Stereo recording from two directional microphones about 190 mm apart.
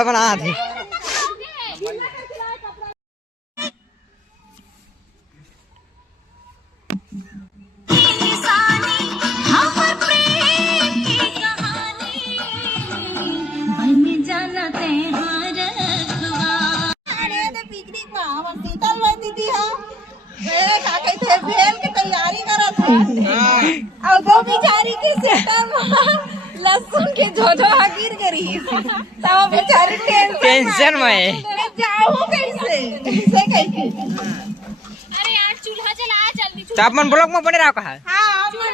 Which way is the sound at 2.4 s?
40° left (ahead or behind).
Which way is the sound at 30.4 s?
Centre (ahead or behind).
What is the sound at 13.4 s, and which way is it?
Music, centre (ahead or behind).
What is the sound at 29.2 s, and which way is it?
Speech, 20° right (ahead or behind).